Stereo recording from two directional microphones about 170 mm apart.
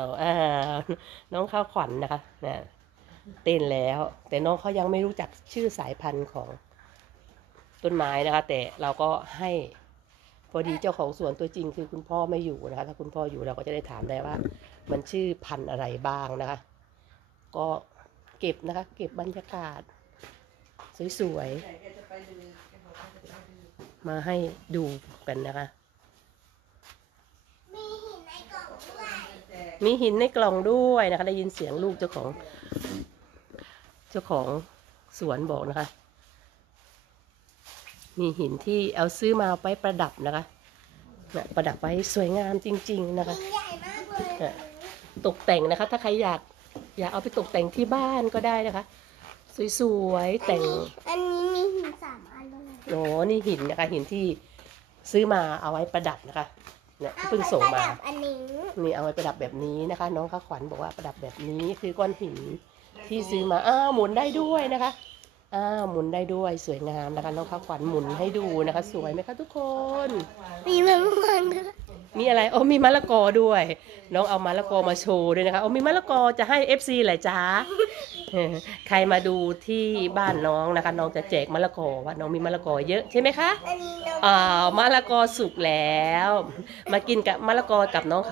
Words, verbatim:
อ่าน้องข้าวขวัญ นะคะเนี่ยเต้นแล้วแต่น้องเขายังไม่รู้จักชื่อสายพันธุ์ของต้นไม้นะคะแต่เราก็ให้พอดีเจ้าของสวนตัวจริงคือคุณพ่อไม่อยู่นะคะถ้าคุณพ่ออยู่เราก็จะได้ถามได้ว่ามันชื่อพันธุ์อะไรบ้างนะคะก็เก็บนะคะเก็บบรรยากาศสวยๆมาให้ดูกันนะคะมีหินในกล่องด้วยนะคะได้ยินเสียงลูกเจ้าของเจ้าของสวนบอกนะคะมีหินที่เอาซื้อมาไว้ประดับนะคะประดับไว้สวยงามจริงๆนะคะตกแต่งนะคะถ้าใครอยากอยากเอาไปตกแต่งที่บ้านก็ได้นะคะสวยๆแต่งอันนี้มีหินสามอันเลยโอ้นี่หินนะคะหินที่ซื้อมาเอาไว้ประดับนะคะเนี่ยเพิ่งส่งมานี่เอาไว้ประดับแบบนี้นะคะน้องข้าวขวัญบอกว่าประดับแบบนี้คือก้อนหินที่ซื้อมาอ้าวหมุนได้ด้วยนะคะอ้าวหมุนได้ด้วยสวยงามนะคะน้องข้าวขวัญหมุนให้ดูนะคะสวยไหมคะทุกคนมีมะม่วงด้วยมีอะไรโอ้มีมะละกอด้วยน้องเอามะละกอมาโชว์ด้วยนะคะโอ้มีมะละกอจะให้ เอฟ ซี แหละจ้าใครมาดูที่บ้านน้องนะคะน้องจะแจกมะละกอว่าน้องมีมะละกอเยอะใช่ไหมคะอ่ามะละกอสุกแล้วมากินกับมะละกอกับน้อง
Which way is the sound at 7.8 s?
5° right (ahead or behind).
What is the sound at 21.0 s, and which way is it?
Speech, 5° right (ahead or behind).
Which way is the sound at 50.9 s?
35° left (ahead or behind).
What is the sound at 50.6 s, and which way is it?
Speech, 15° left (ahead or behind).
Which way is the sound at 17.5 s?
5° right (ahead or behind).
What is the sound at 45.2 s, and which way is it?
Speech, 5° right (ahead or behind).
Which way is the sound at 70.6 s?
35° right (ahead or behind).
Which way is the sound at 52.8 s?
5° left (ahead or behind).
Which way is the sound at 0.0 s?
5° right (ahead or behind).